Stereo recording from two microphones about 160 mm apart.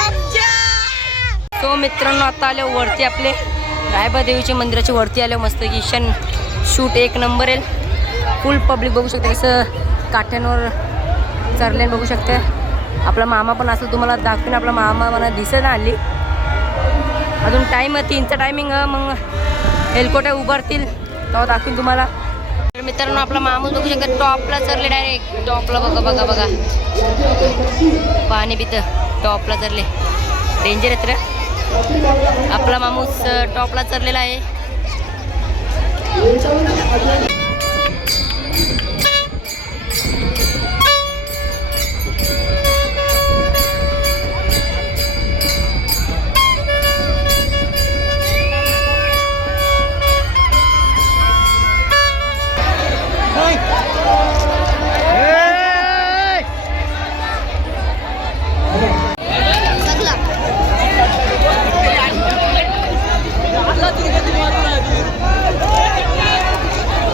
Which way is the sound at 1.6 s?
5° left (ahead or behind).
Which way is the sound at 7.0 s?
5° left (ahead or behind).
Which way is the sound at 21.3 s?
15° right (ahead or behind).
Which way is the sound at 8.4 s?
15° right (ahead or behind).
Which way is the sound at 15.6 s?
15° right (ahead or behind).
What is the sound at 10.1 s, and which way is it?
Speech, 20° right (ahead or behind).